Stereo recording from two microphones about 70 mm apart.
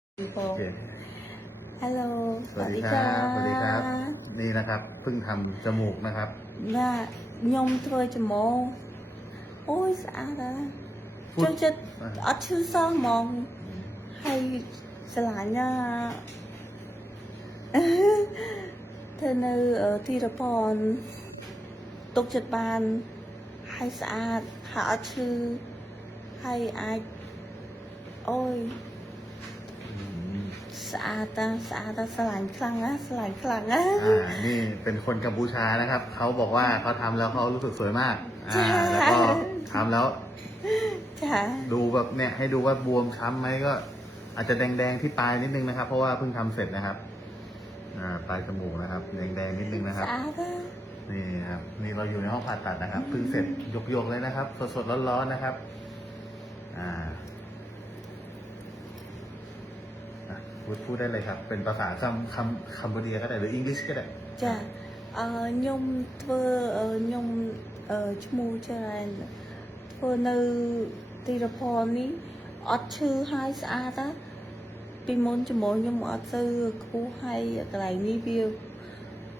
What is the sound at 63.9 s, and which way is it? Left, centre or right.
A woman's voice, centre.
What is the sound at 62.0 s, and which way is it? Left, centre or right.
A man's voice, left.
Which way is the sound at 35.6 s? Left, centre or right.
Left.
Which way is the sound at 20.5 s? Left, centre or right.
Left.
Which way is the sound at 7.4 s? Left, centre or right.
Left.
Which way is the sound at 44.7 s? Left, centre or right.
Left.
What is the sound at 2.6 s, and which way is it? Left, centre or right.
Speech, left.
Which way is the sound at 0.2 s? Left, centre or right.
Left.